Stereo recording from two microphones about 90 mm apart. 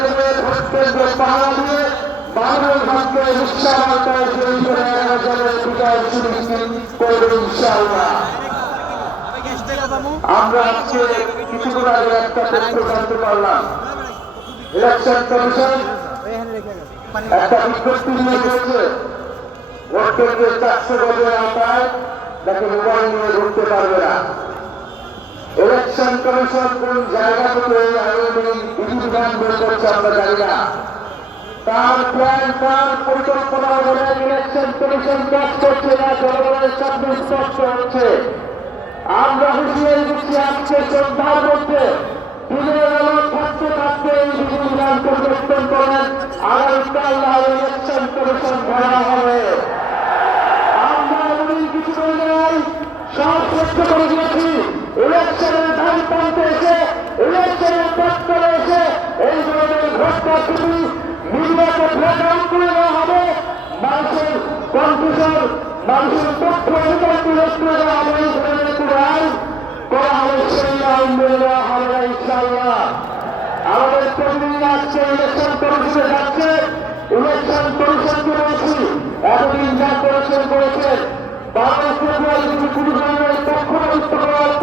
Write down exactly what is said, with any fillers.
আমরা আজকে কিছুক্ষণ আগে একটা তথ্য জানতে পারলাম, ইলেকশন কমিশন একটা বিজ্ঞপ্তি নিয়ে বলছে ভোট কেন্দ্রে চারশো গজের আওতায় নাকি মোবাইল নিয়ে ঢুকতে পারবে না। ইলেকশন কমিশন কোন জায়গা থেকে বিধিবিধান বের করছে আমরা জানি না। তার প্ল্যান তার পরিকল্পনা বলে ইলেকশন কমিশন কাজ করছে না, জনগণের সামনে স্পষ্ট হচ্ছে। আমরা হুঁশিয়ারি দিচ্ছি, আজকে সন্ধ্যার মধ্যে দিনের আলো থাকতে থাকতে এই বিধিবিধান পরিবর্তন করেন। আগামীকাল ইলেকশন কমিশন ধরা হবে। আমরা এমনই কিছু করে যাই, সব চেষ্টা করে দিয়েছি। ইলেকশনের ধান প্রান্তে এসে ইলেকশনের পক্ষে এসে এই ধরনের ভোটটা শুধু নির্বাচন ভোট করে দেওয়া হবে। মানুষের কনফিউশন, মানুষের পক্ষ অধিকার তুলে দেওয়া হবে। এই ধরনের কোনো আইন করা হবে, সেই আইন মেনে দেওয়া হবে না ইনশাআল্লাহ। আমাদের প্রতিদিন আসছে ইলেকশন কমিশনে যাচ্ছে, ইলেকশন কমিশনকে বলছি এতদিন যা করেছেন করেছেন বারো ফেব্রুয়ারি পক্ষ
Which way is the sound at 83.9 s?
Centre (ahead or behind).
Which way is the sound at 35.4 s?
5° left (ahead or behind).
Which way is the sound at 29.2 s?
Centre (ahead or behind).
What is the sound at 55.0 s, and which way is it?
A man's voice, centre (ahead or behind).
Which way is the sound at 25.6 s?
20° left (ahead or behind).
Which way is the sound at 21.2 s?
15° left (ahead or behind).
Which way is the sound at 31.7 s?
15° left (ahead or behind).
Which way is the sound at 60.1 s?
Centre (ahead or behind).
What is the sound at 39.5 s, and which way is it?
A man's voice, 5° right (ahead or behind).